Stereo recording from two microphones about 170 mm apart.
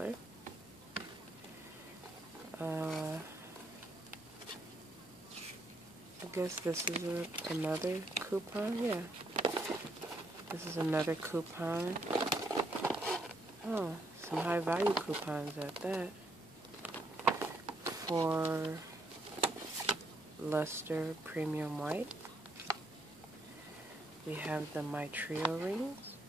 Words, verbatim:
Uh, I guess this is a, another coupon. Yeah. This is another coupon. Oh, some high value coupons at that. For Luster Premium White. We have the My Trio rings.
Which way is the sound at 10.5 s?
15° right (ahead or behind).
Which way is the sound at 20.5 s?
15° right (ahead or behind).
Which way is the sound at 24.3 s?
10° right (ahead or behind).